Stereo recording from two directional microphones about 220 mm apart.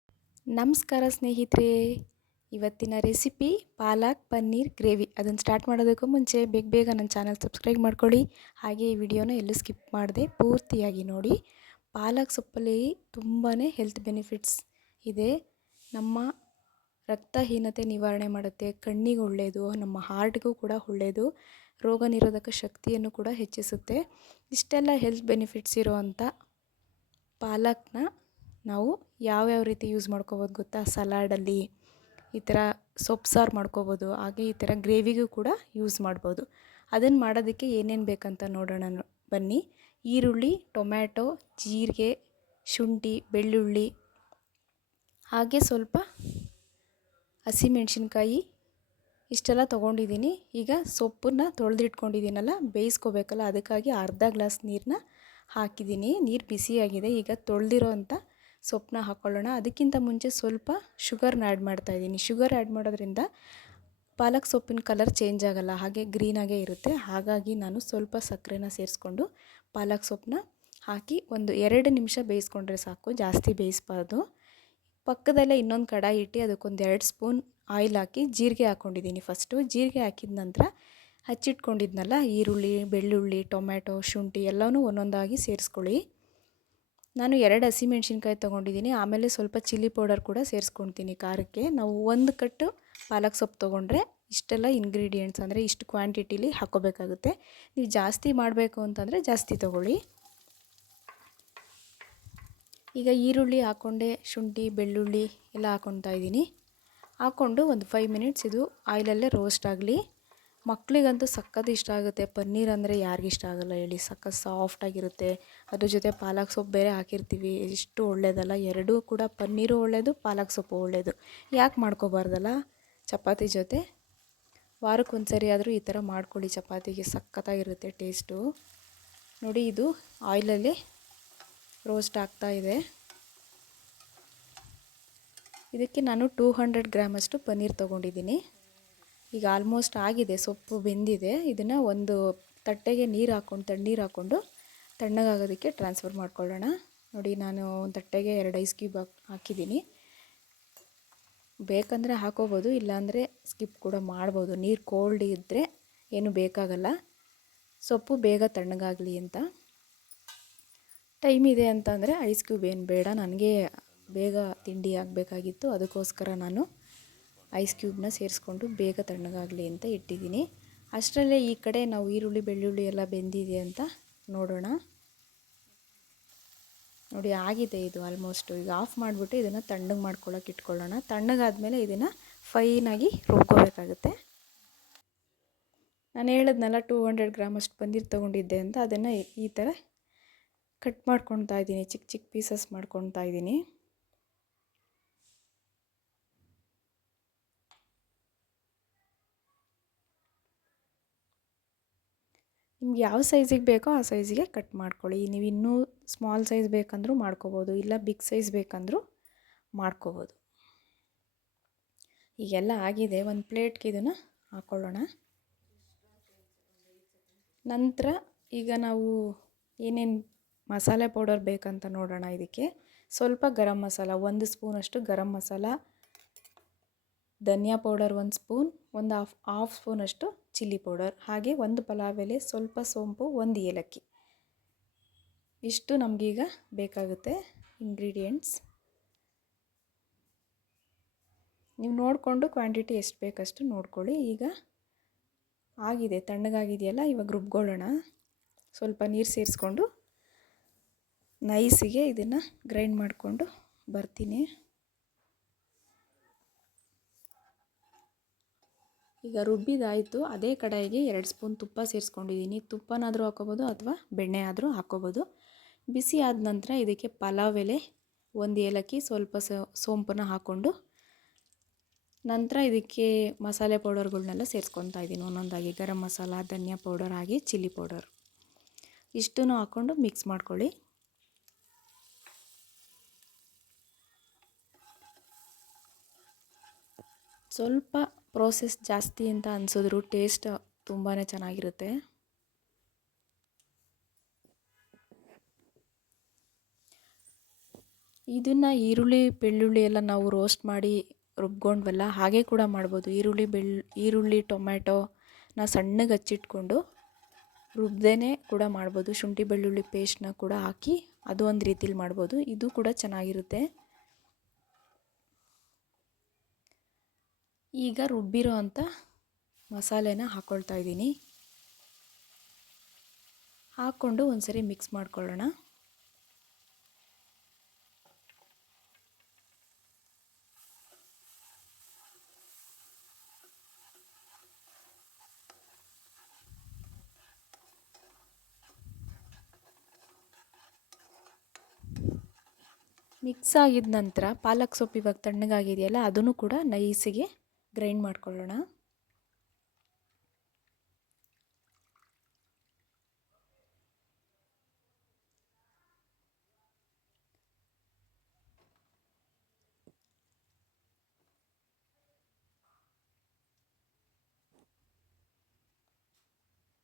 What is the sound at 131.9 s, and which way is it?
Speech, 35° left (ahead or behind).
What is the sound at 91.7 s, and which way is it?
Speech, 40° left (ahead or behind).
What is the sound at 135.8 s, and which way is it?
Speech, 35° left (ahead or behind).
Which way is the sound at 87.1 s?
40° left (ahead or behind).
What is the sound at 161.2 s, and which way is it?
A woman's voice, 40° left (ahead or behind).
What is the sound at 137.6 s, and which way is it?
A woman's voice, 40° left (ahead or behind).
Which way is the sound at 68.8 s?
35° left (ahead or behind).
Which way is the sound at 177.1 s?
35° left (ahead or behind).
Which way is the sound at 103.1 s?
45° left (ahead or behind).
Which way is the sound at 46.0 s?
45° left (ahead or behind).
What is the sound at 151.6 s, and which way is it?
A woman's voice, 35° left (ahead or behind).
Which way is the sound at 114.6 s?
40° left (ahead or behind).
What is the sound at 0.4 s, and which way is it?
A woman's voice, 45° left (ahead or behind).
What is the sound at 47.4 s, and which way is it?
A woman's voice, 40° left (ahead or behind).